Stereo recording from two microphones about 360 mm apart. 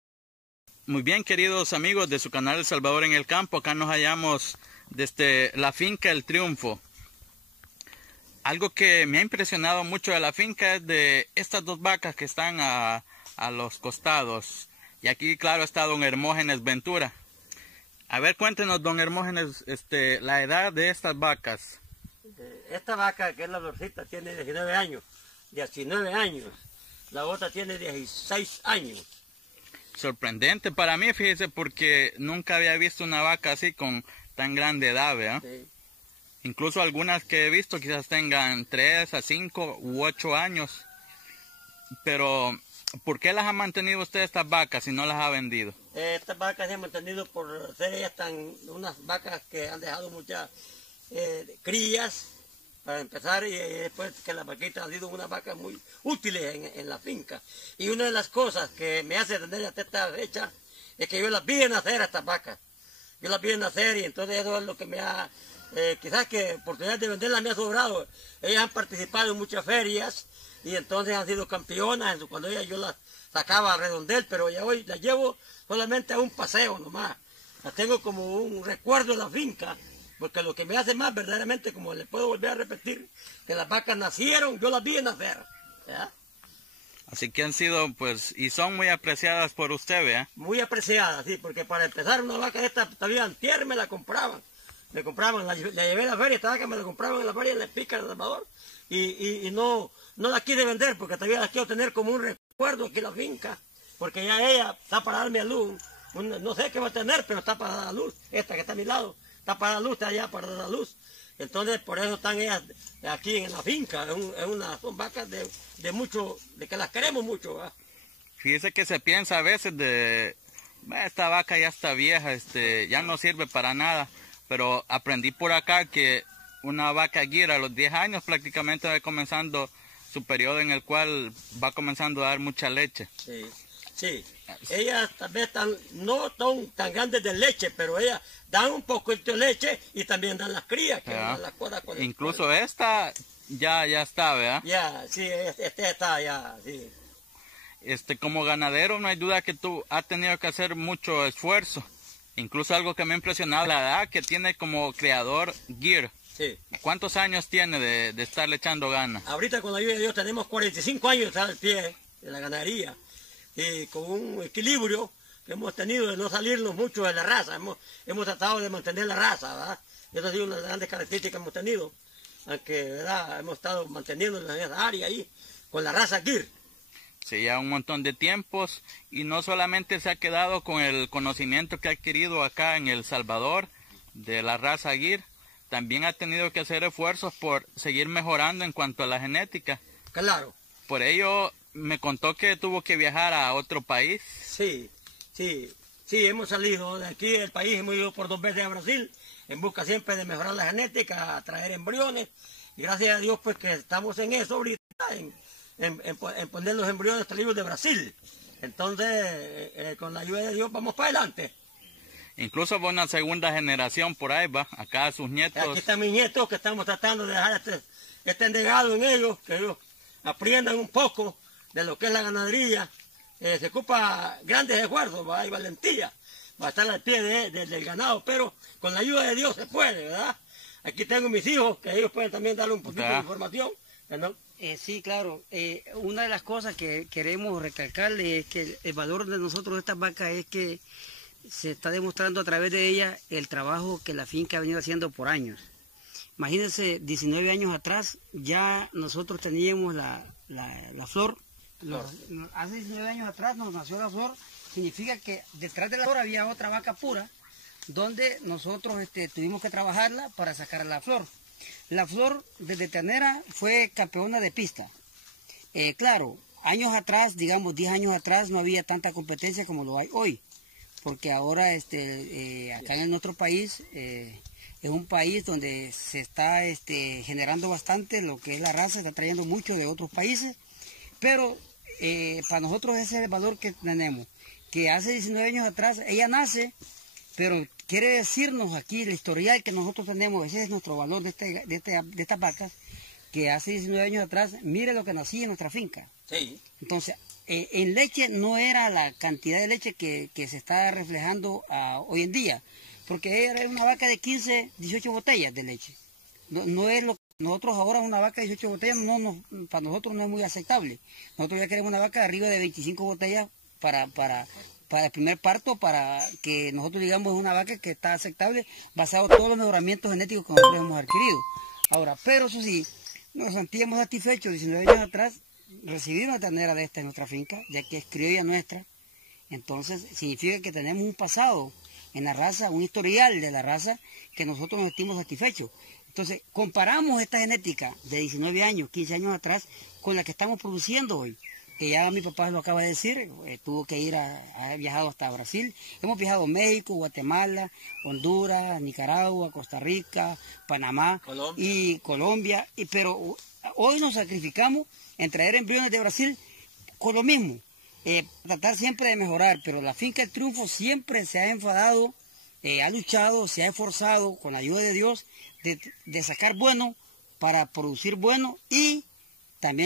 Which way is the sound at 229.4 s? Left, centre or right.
Centre.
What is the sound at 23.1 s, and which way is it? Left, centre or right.
Speech, centre.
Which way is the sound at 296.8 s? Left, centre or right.
Right.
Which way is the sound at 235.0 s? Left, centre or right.
Centre.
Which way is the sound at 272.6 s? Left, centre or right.
Right.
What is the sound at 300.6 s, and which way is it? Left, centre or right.
Speech, right.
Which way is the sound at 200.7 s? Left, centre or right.
Right.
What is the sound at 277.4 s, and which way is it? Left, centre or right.
Speech, right.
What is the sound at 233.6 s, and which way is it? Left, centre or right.
A man's voice, centre.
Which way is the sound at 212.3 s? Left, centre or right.
Centre.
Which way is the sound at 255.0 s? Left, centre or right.
Right.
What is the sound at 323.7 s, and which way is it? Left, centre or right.
Speech, right.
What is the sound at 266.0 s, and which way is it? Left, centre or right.
Speech, right.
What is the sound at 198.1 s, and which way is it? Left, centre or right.
A man's voice, centre.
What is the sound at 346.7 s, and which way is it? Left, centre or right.
Speech, right.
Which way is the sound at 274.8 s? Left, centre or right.
Right.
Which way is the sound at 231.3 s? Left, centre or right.
Centre.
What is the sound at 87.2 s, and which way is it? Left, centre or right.
Speech, centre.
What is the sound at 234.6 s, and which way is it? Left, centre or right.
Speech, right.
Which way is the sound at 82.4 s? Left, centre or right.
Right.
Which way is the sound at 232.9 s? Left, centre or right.
Centre.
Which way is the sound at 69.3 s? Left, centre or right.
Centre.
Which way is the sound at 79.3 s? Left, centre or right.
Right.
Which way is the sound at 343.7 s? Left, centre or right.
Right.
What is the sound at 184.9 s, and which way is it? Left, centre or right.
A man's voice, centre.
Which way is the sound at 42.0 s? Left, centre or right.
Centre.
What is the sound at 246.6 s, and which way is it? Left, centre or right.
Speech, right.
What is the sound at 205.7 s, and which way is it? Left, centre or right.
A man's voice, right.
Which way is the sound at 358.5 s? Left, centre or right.
Right.